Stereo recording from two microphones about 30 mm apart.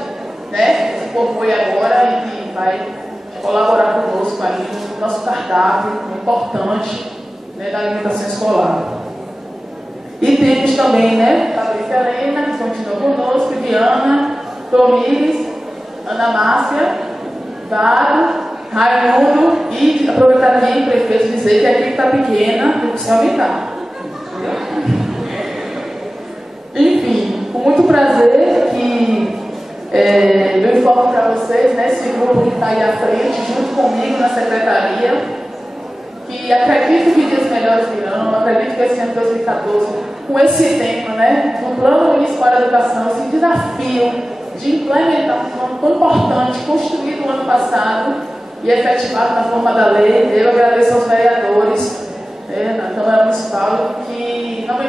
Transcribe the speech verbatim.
né? Se propõe agora e que vai colaborar conosco ali no nosso cardápio importante, né, da alimentação escolar. E temos também, né, Fabrícia Helena, que continua conosco, Diana, Tomires, Ana Márcia, Dado, Raimundo, e aproveitar aqui, prefeito, dizer que a equipe está pequena, tem que se aumentar. Enfim, com muito prazer que é, eu informo para vocês, né, esse grupo que está aí à frente, junto comigo na secretaria, que acredito que dias melhores virão, acredito que esse ano de dois mil e quatorze, com esse tema, né, do Plano Municipal de Educação, esse desafio de implementar um plano tão importante, construído no ano passado e efetivado na forma da lei, eu agradeço aos vereadores, né, na Câmara Municipal, que não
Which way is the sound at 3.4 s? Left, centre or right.
Centre.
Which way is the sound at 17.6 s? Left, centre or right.
Right.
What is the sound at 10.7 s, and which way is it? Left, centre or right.
A woman's voice, centre.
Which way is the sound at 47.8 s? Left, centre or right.
Centre.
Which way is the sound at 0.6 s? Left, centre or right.
Centre.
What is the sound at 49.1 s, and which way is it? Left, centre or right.
Speech, centre.